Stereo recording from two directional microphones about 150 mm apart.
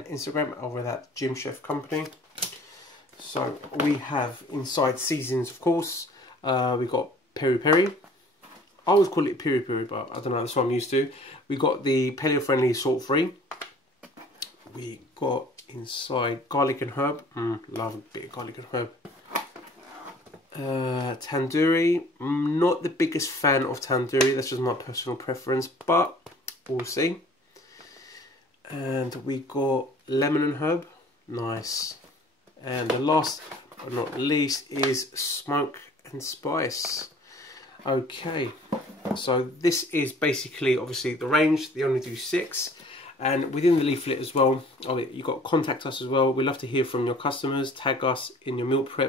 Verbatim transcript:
Instagram over at Gym Chef Company. So we have inside seasonings, of course. Uh, we got peri peri. I always call it peri peri, but I don't know, that's what I'm used to. We got the paleo friendly, salt free. We got inside garlic and herb. Mm, love a bit of garlic and herb. Uh, tandoori. I'm not the biggest fan of tandoori. That's just my personal preference, but we'll see. And we got lemon and herb. Nice. And the last but not least is smoke and spice. Okay, so this is basically obviously the range. They only do six, and within the leaflet as well, oh, you got contact us as well. We love to hear from your customers. Tag us in your meal prep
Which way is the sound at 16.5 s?
20° left (ahead or behind).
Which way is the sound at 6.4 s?
30° left (ahead or behind).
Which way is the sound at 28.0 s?
25° left (ahead or behind).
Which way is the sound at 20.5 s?
25° left (ahead or behind).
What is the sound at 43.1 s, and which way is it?
Speech, 50° left (ahead or behind).